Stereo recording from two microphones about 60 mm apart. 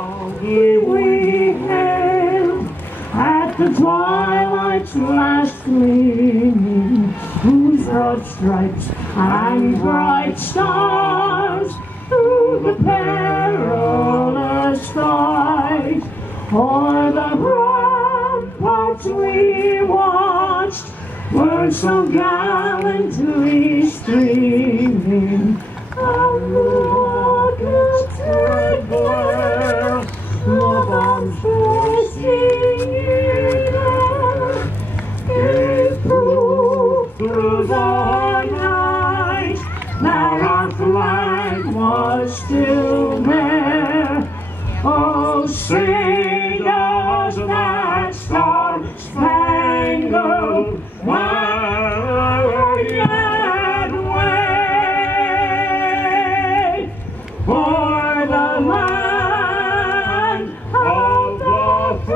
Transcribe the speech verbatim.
Here we hail at the twilight's last gleaming, whose broad stripes and bright stars through the perilous fight, o'er the ramparts we watched, were so gallantly streaming. And the rockets did blare, the bombs bursting in air, gave proof through the night that our flag was still there. Oh, sing us that star-spangled banner yet wave for the land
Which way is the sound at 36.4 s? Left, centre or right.
Left.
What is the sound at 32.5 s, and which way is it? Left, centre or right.
Music, left.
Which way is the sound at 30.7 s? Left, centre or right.
Left.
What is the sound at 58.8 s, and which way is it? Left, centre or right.
Music, left.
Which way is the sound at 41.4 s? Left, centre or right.
Left.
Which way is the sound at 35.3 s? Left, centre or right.
Left.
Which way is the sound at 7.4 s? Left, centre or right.
Left.